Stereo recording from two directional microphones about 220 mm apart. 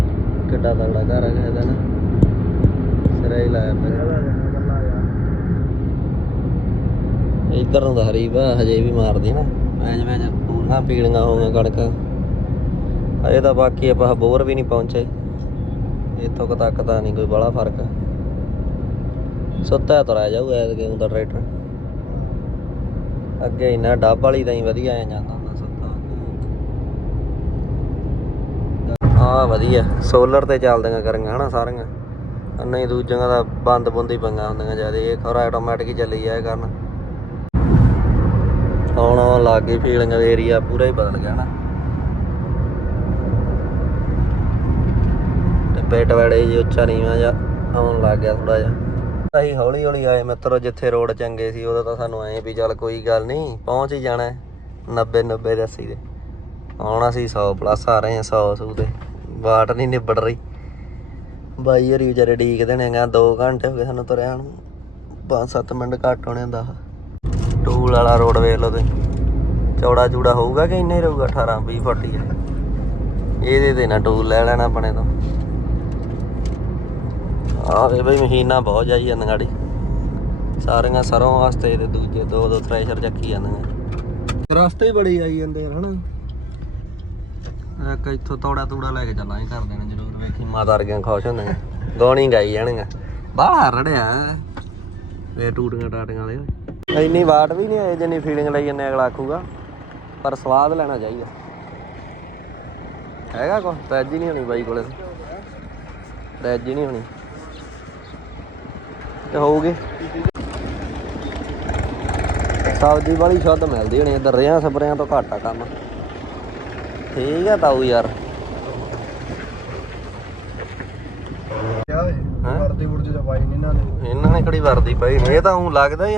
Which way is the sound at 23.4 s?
10° right (ahead or behind).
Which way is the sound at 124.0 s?
5° left (ahead or behind).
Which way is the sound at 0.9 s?
30° right (ahead or behind).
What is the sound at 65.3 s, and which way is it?
Speech, 30° left (ahead or behind).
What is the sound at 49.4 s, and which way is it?
Speech, 10° right (ahead or behind).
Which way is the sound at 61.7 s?
35° left (ahead or behind).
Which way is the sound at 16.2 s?
10° right (ahead or behind).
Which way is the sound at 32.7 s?
15° left (ahead or behind).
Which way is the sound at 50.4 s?
Centre (ahead or behind).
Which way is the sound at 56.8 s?
20° left (ahead or behind).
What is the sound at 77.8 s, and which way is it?
Speech, 30° left (ahead or behind).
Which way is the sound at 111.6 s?
50° left (ahead or behind).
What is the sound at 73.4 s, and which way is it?
Speech, 15° left (ahead or behind).